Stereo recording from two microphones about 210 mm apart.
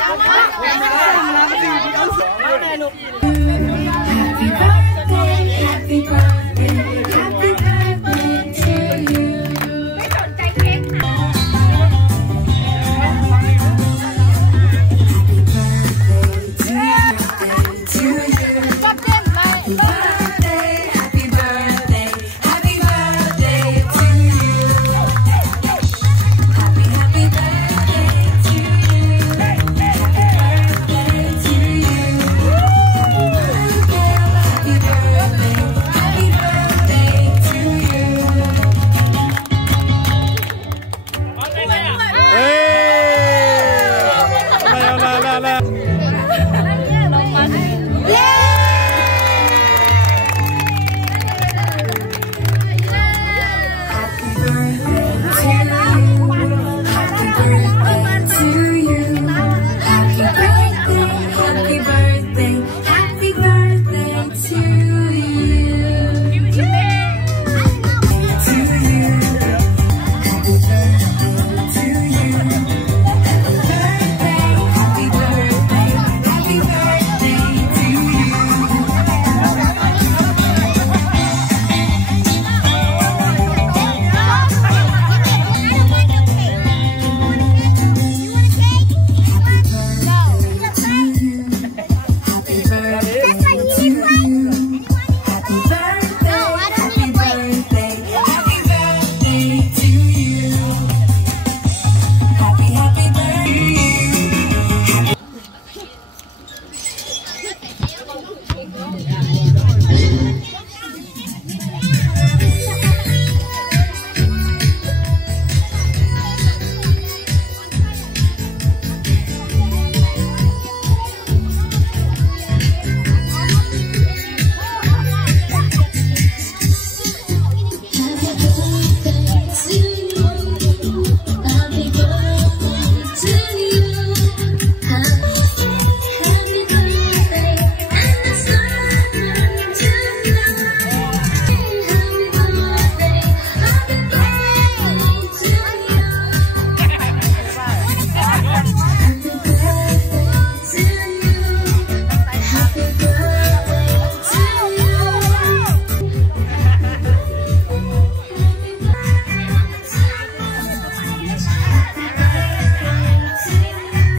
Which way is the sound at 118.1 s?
40° right (ahead or behind).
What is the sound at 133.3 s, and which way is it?
Music, 5° right (ahead or behind).